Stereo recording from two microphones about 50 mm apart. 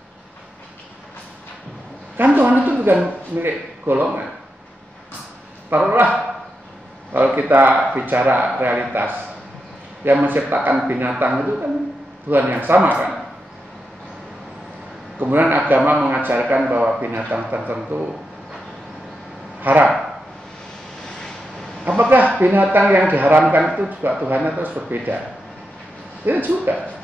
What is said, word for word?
Kan Tuhan itu bukan milik golongan. Taruhlah kalau kita bicara realitas, yang menciptakan binatang itu kan Tuhan yang sama kan. Kemudian agama mengajarkan bahwa binatang tertentu haram. Apakah binatang yang diharamkan itu juga Tuhannya terus berbeda? Itu juga.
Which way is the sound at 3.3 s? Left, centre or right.
Right.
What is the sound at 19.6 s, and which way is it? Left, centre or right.
Speech, right.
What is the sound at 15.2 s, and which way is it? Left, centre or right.
A man's voice, right.